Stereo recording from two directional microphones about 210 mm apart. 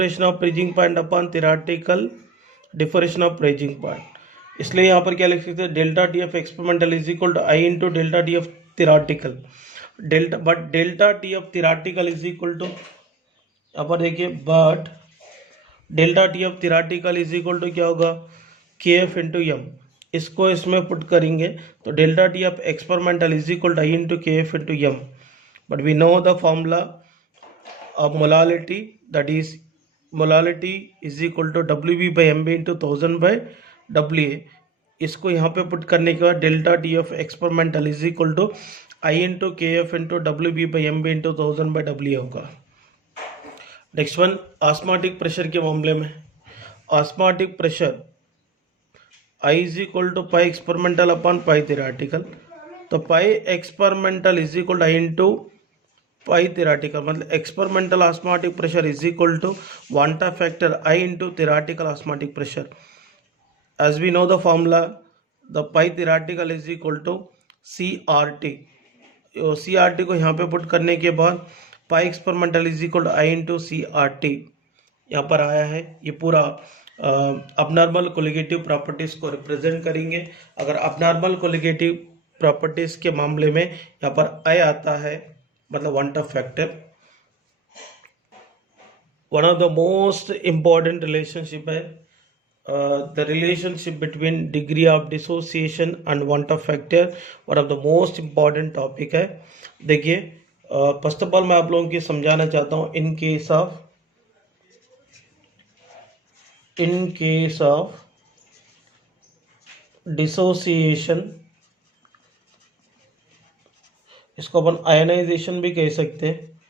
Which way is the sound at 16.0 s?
30° right (ahead or behind).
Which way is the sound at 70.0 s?
50° right (ahead or behind).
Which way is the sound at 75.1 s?
40° right (ahead or behind).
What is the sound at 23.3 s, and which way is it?
A man's voice, 40° right (ahead or behind).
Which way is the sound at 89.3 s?
40° right (ahead or behind).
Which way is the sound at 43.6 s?
40° right (ahead or behind).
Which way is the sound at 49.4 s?
45° right (ahead or behind).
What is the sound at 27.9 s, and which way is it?
A man's voice, 45° right (ahead or behind).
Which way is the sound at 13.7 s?
25° right (ahead or behind).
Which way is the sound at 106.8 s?
20° right (ahead or behind).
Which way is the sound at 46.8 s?
40° right (ahead or behind).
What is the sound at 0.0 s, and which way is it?
A man's voice, 35° right (ahead or behind).